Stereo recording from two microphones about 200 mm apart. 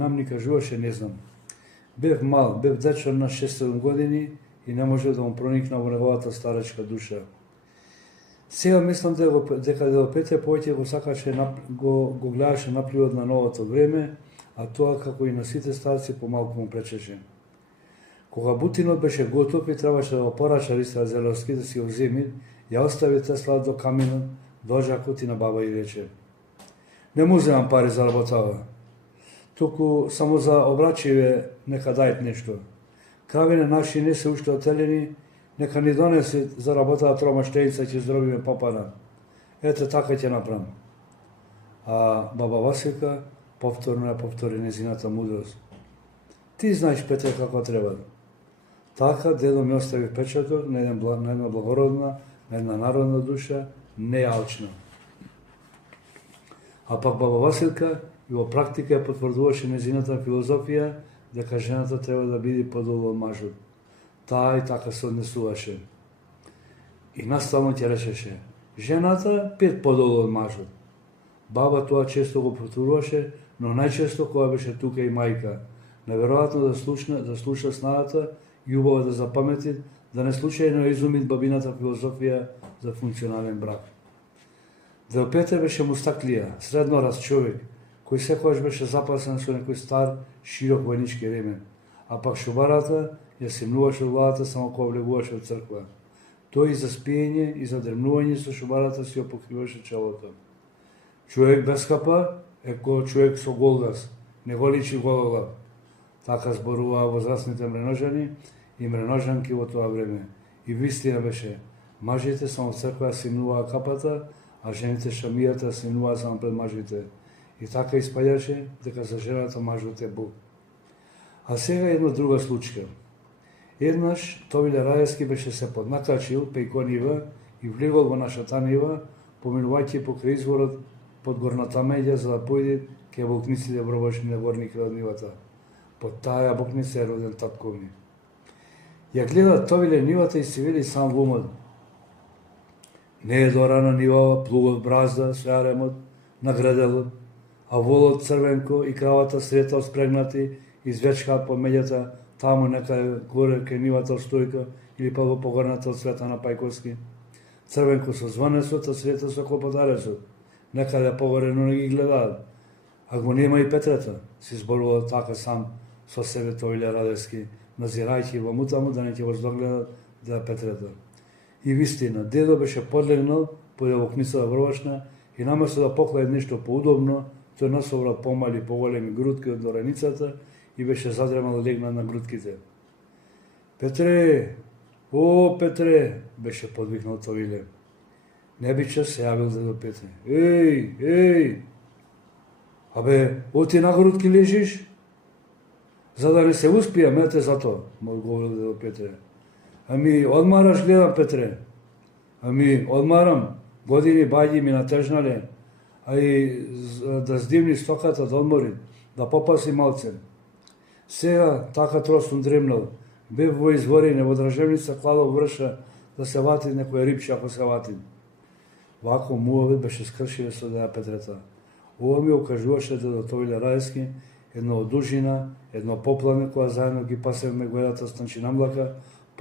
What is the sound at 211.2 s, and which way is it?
Speech, 55° left (ahead or behind).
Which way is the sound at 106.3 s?
50° left (ahead or behind).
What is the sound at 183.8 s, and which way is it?
A man's voice, 50° left (ahead or behind).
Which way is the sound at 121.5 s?
55° left (ahead or behind).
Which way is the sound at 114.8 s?
55° left (ahead or behind).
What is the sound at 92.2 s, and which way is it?
Speech, 55° left (ahead or behind).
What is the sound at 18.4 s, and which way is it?
A man's voice, 50° left (ahead or behind).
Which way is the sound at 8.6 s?
50° left (ahead or behind).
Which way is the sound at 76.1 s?
50° left (ahead or behind).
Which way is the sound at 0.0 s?
50° left (ahead or behind).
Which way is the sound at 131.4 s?
50° left (ahead or behind).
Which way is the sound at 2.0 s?
50° left (ahead or behind).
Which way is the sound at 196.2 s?
55° left (ahead or behind).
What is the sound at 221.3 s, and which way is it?
A man's voice, 40° left (ahead or behind).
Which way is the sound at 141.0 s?
45° left (ahead or behind).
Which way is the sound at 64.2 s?
50° left (ahead or behind).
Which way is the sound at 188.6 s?
55° left (ahead or behind).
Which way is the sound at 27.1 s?
50° left (ahead or behind).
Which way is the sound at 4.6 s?
50° left (ahead or behind).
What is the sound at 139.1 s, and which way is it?
Speech, 50° left (ahead or behind).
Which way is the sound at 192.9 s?
50° left (ahead or behind).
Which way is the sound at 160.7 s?
55° left (ahead or behind).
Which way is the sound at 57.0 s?
50° left (ahead or behind).